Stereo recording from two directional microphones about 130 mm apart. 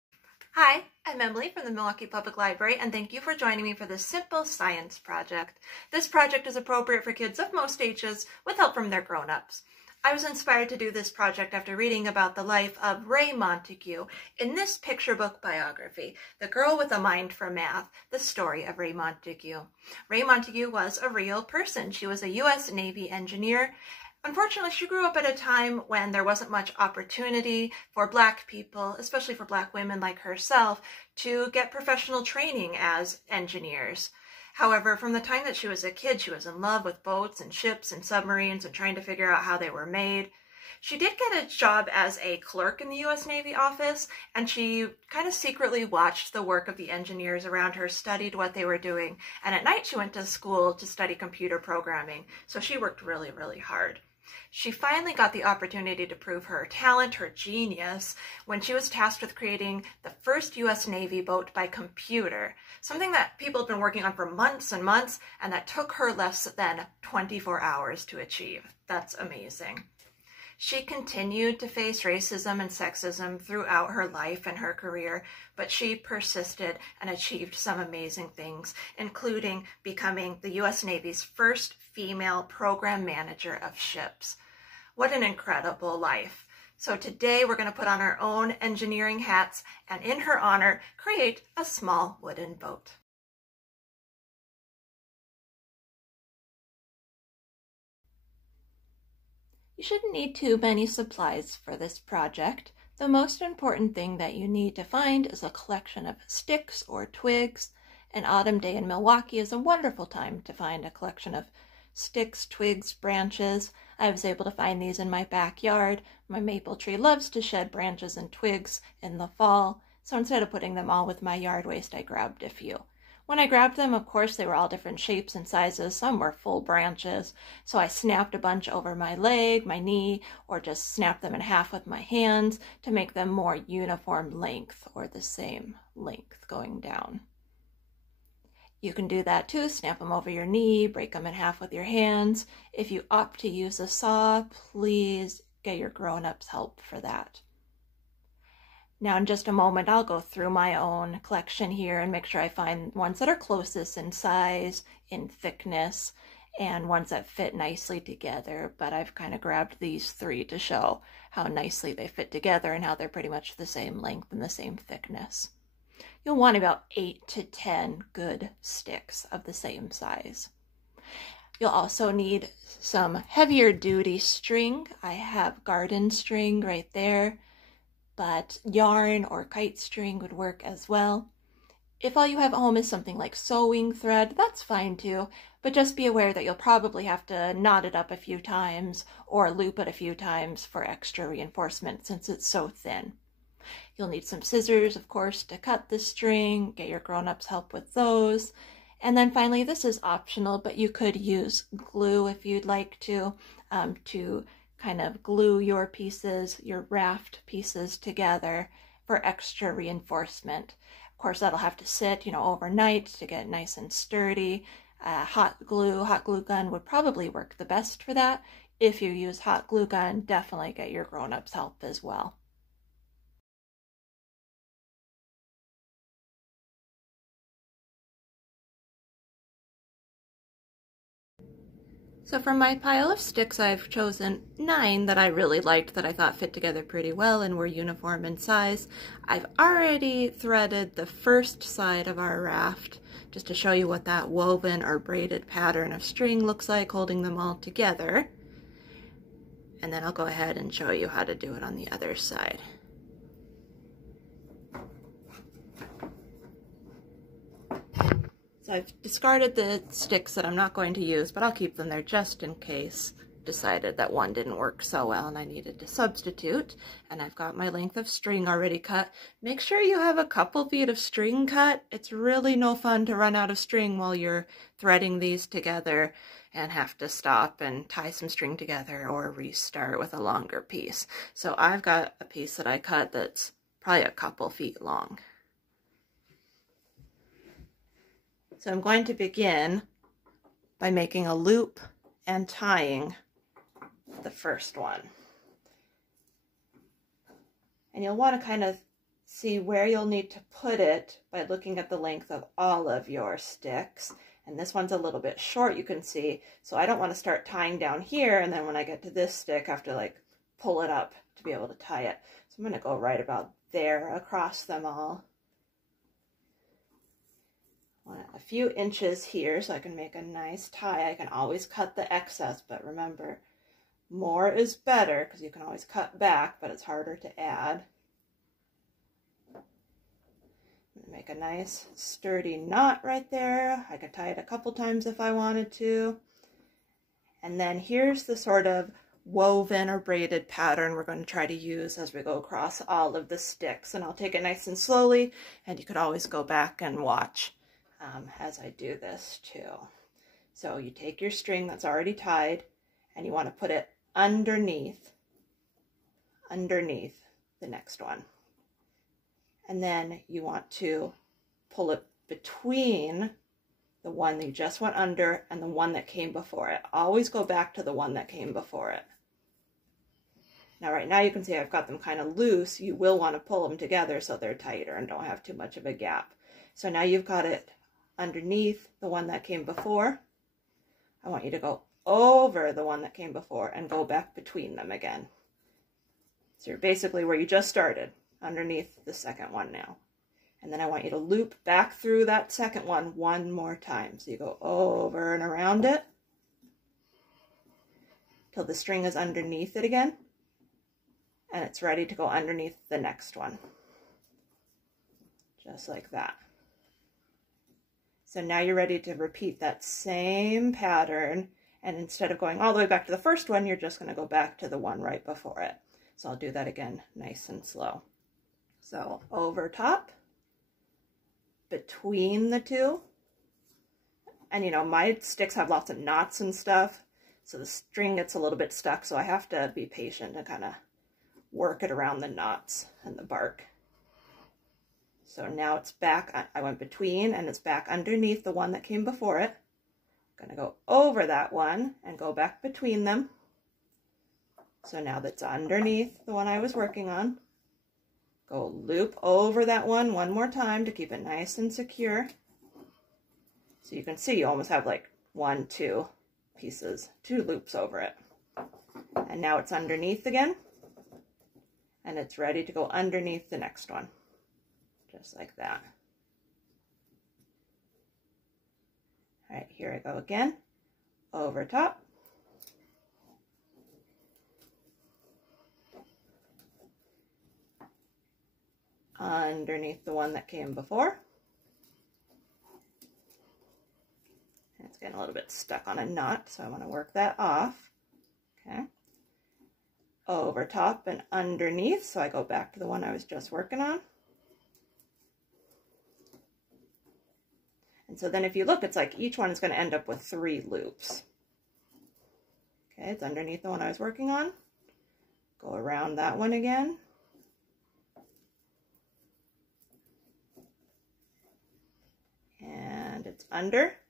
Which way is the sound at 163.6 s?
55° left (ahead or behind).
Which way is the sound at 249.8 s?
35° right (ahead or behind).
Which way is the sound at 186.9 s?
45° left (ahead or behind).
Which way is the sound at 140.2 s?
45° left (ahead or behind).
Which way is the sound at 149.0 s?
50° left (ahead or behind).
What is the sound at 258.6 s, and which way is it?
A woman's voice, 80° right.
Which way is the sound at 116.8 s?
45° left (ahead or behind).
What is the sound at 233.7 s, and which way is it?
A woman's voice, 40° right (ahead or behind).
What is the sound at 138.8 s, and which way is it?
Speech, 45° left (ahead or behind).